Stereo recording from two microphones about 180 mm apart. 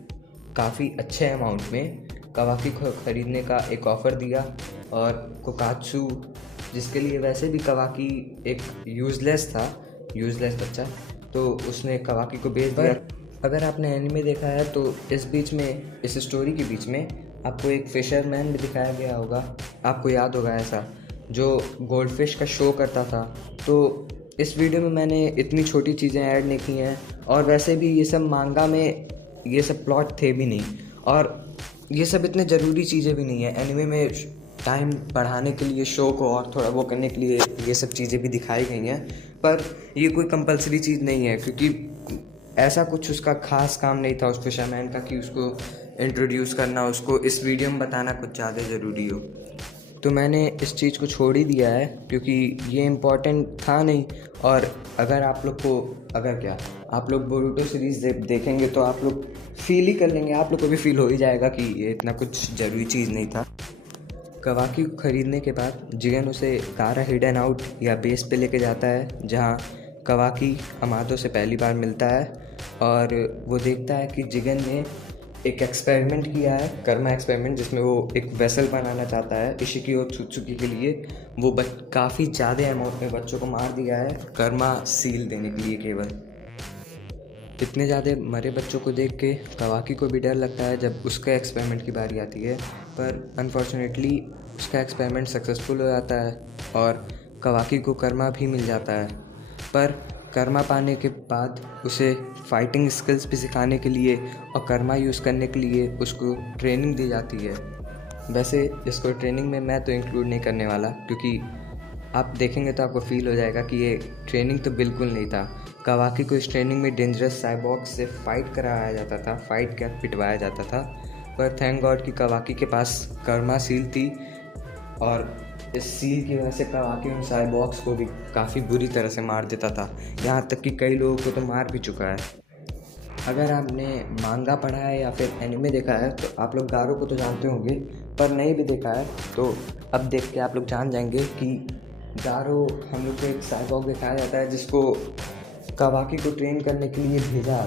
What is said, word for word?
काफ़ी अच्छे अमाउंट में कवाकी को ख़रीदने का एक ऑफ़र दिया। और कोकात्सू, जिसके लिए वैसे भी कवाकी एक यूज़लेस था, यूज़लेस बच्चा, तो उसने कवाकी को बेच दिया। अगर आपने एनिमे देखा है तो इस बीच में, इस स्टोरी के बीच में आपको एक फिशरमैन भी दिखाया गया होगा, आपको याद होगा ऐसा, जो गोल्डफिश का शो करता था। तो इस वीडियो में मैंने इतनी छोटी चीज़ें ऐड नहीं की हैं, और वैसे भी ये सब मांगा में ये सब प्लॉट थे भी नहीं, और ये सब इतने ज़रूरी चीज़ें भी नहीं है। एनिमे में टाइम बढ़ाने के लिए, शो को और थोड़ा वो करने के लिए ये सब चीज़ें भी दिखाई गई हैं, पर ये कोई कंपलसरी चीज़ नहीं है, क्योंकि ऐसा कुछ उसका ख़ास काम नहीं था उस फिशरमैन का कि उसको इंट्रोड्यूस करना, उसको इस वीडियो में बताना कुछ ज़्यादा ज़रूरी हो। तो मैंने इस चीज़ को छोड़ ही दिया है, क्योंकि ये इम्पॉर्टेंट था नहीं। और अगर आप लोग को, अगर क्या आप लोग बोरुटो सीरीज़ दे, देखेंगे तो आप लोग फील ही कर लेंगे, आप लोग को भी फील हो ही जाएगा कि ये इतना कुछ ज़रूरी चीज़ नहीं था। कवाकी को ख़रीदने के बाद जिगन उसे गारा हिडन आउट या बेस पे लेके जाता है, जहाँ कवाकी अमातो से पहली बार मिलता है, और वो देखता है कि जिगन ने एक एक्सपेरिमेंट किया है, कर्मा एक्सपेरिमेंट, जिसमें वो एक वेसल बनाना चाहता है इशिकी और त्सुत्सुकी के लिए। वो बच काफ़ी ज़्यादा अमाउंट में बच्चों को मार दिया है कर्मा सील देने के लिए केवल। इतने ज़्यादा मरे बच्चों को देख के कवाकी को भी डर लगता है जब उसका एक्सपेरिमेंट की बारी आती है, पर अनफॉर्चुनेटली उसका एक्सपेरिमेंट सक्सेसफुल हो जाता है और कवाकी को कर्मा भी मिल जाता है। पर कर्मा पाने के बाद उसे फाइटिंग स्किल्स भी सिखाने के लिए और कर्मा यूज़ करने के लिए उसको ट्रेनिंग दी जाती है। वैसे इसको ट्रेनिंग में मैं तो इंक्लूड नहीं करने वाला, क्योंकि आप देखेंगे तो आपको फील हो जाएगा कि ये ट्रेनिंग तो बिल्कुल नहीं था। कवाकी को इस ट्रेनिंग में डेंजरस साइबॉर्ग से फ़ाइट कराया जाता था, फ़ाइट क्या पिटवाया जाता था। पर थैंक गॉड कि कवाकी के पास कर्मा सील थी, और इस सील की वजह से कवाकी उन साइबॉर्ग्स को भी काफ़ी बुरी तरह से मार देता था, यहाँ तक कि कई लोगों को तो मार भी चुका है। अगर आपने मांगा पढ़ा है या फिर एनिमे देखा है तो आप लोग गारो को तो जानते होंगे, पर नहीं भी देखा है तो अब देख के आप लोग जान जाएंगे कि गारो हम लोग को एक साइबॉर्ग दिखाया जाता है जिसको कवाकी को ट्रेन करने के लिए भेजा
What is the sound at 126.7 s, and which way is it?
Speech, 45° left (ahead or behind).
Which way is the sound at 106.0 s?
55° left (ahead or behind).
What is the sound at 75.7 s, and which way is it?
Speech, 50° left (ahead or behind).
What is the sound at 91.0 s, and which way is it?
A man's voice, 55° left (ahead or behind).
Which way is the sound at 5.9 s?
55° left (ahead or behind).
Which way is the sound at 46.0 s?
25° left (ahead or behind).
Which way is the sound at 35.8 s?
35° left (ahead or behind).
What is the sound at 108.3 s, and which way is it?
Speech, 40° left (ahead or behind).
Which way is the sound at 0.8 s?
50° left (ahead or behind).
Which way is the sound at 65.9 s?
55° left (ahead or behind).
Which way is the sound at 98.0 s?
55° left (ahead or behind).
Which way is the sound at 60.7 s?
55° left (ahead or behind).